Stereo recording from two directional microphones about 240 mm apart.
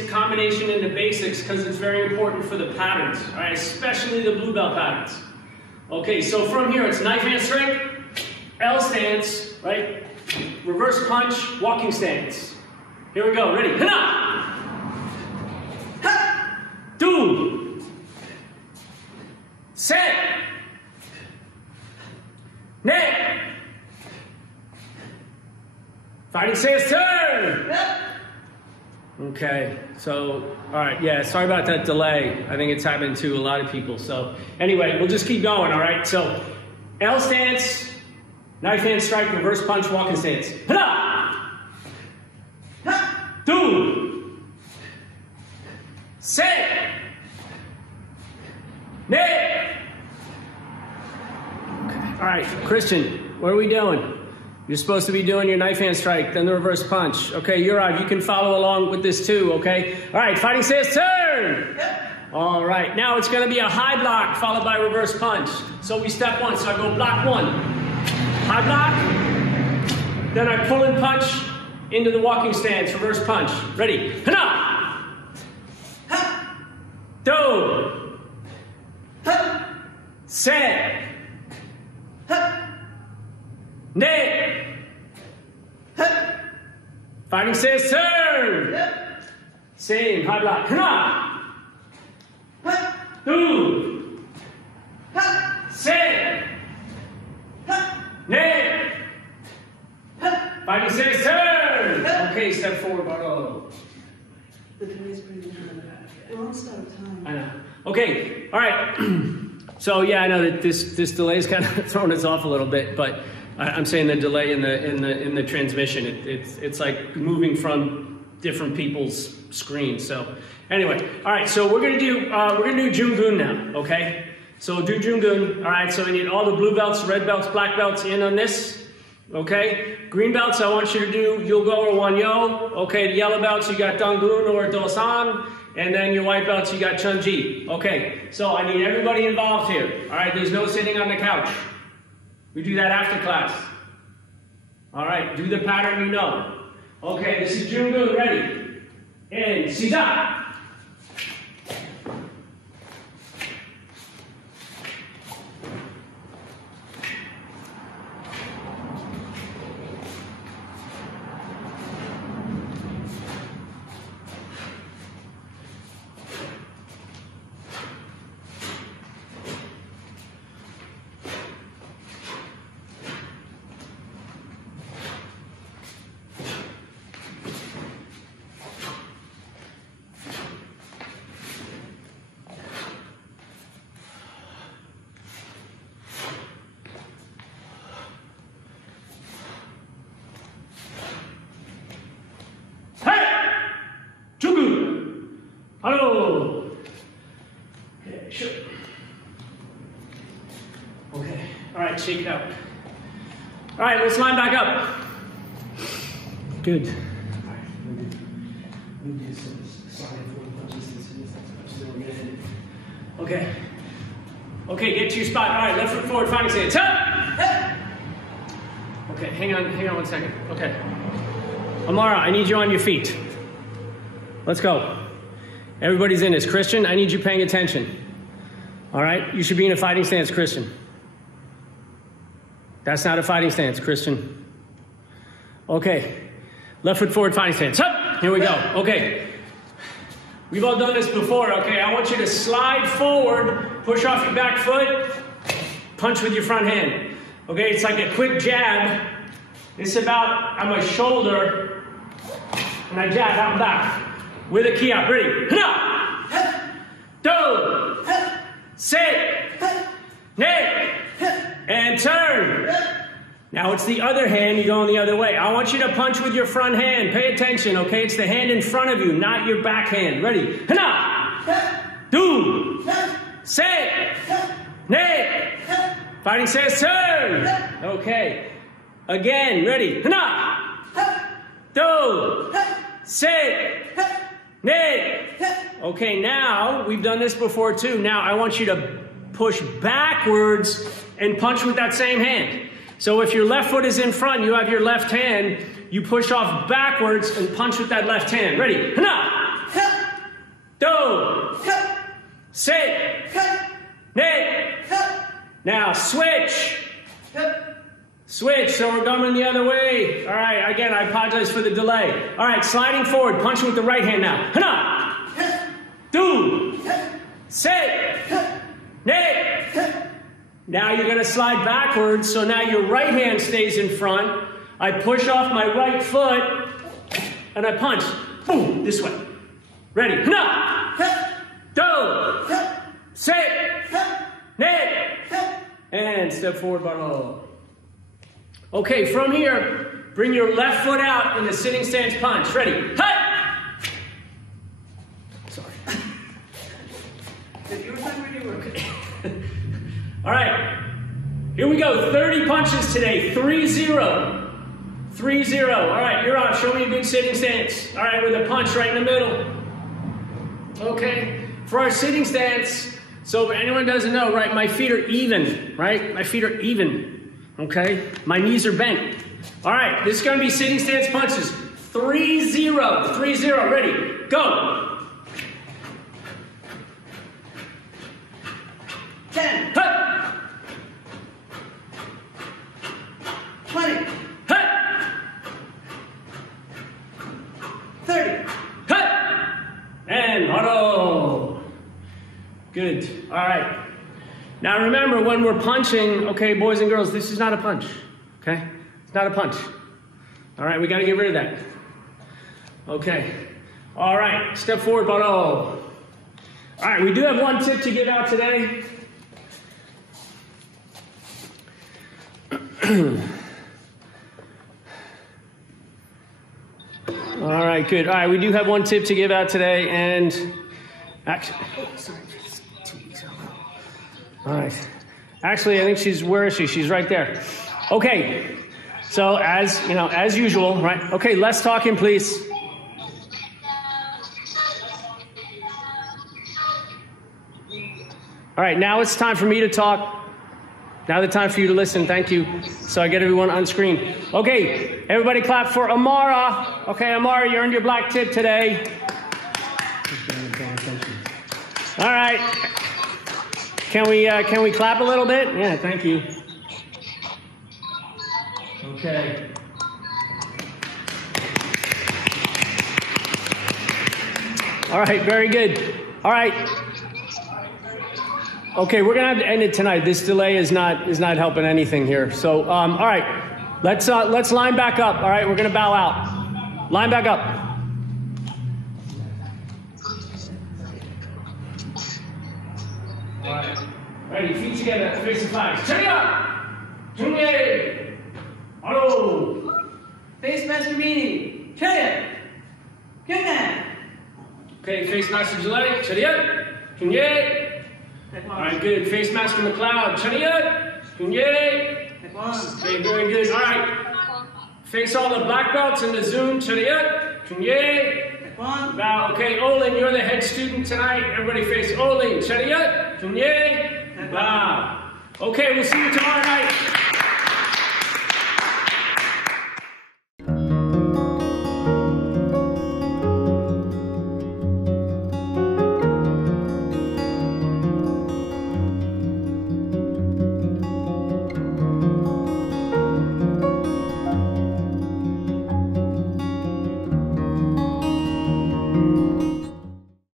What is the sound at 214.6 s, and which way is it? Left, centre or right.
A man's voice, centre.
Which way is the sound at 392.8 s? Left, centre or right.
Centre.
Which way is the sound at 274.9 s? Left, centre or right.
Centre.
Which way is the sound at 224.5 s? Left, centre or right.
Centre.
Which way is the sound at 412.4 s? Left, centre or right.
Centre.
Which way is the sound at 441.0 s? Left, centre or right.
Centre.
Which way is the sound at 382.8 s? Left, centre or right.
Centre.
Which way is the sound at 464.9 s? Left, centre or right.
Centre.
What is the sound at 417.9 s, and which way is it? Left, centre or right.
A man's voice, centre.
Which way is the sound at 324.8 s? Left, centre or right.
Centre.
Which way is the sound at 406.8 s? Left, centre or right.
Centre.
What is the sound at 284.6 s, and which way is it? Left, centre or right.
A man's voice, centre.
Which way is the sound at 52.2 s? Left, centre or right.
Centre.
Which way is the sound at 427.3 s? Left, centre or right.
Left.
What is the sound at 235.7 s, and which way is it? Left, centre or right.
A man's voice, centre.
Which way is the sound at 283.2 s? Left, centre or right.
Centre.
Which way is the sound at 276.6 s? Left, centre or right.
Centre.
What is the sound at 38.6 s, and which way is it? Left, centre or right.
A man's voice, centre.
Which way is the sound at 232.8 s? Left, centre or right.
Centre.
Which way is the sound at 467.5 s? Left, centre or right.
Left.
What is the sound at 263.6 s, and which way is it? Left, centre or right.
A man's voice, centre.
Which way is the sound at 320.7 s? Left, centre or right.
Centre.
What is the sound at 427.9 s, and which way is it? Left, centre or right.
A man's voice, centre.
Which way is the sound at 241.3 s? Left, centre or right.
Centre.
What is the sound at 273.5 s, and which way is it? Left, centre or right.
A man's voice, centre.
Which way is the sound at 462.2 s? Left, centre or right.
Centre.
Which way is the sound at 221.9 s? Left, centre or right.
Centre.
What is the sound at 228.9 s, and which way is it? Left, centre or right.
A man's voice, centre.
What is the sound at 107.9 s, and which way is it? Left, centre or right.
A man's voice, centre.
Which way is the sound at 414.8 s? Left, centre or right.
Centre.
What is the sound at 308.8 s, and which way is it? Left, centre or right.
A man's voice, centre.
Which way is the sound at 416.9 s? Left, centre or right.
Centre.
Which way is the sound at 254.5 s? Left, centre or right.
Centre.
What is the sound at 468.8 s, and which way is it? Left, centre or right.
A man's voice, centre.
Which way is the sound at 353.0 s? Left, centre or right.
Centre.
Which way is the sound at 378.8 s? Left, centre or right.
Centre.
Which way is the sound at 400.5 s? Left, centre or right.
Centre.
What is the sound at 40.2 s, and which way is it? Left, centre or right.
A man's voice, centre.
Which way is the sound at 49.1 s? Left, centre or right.
Centre.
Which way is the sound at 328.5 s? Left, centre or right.
Centre.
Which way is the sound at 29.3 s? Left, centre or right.
Centre.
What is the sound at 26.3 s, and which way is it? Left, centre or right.
A man's voice, centre.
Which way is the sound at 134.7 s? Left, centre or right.
Centre.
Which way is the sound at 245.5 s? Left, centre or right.
Centre.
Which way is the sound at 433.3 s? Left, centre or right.
Centre.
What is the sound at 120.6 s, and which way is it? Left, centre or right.
A man's voice, centre.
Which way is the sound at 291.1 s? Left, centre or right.
Centre.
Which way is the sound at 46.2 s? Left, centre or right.
Centre.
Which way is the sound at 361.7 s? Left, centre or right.
Centre.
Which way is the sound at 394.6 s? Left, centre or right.
Centre.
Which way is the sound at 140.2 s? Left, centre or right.
Centre.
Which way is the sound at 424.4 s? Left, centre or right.
Centre.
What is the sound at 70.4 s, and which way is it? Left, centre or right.
Speech, centre.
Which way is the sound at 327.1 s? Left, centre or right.
Centre.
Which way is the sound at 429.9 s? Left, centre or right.
Centre.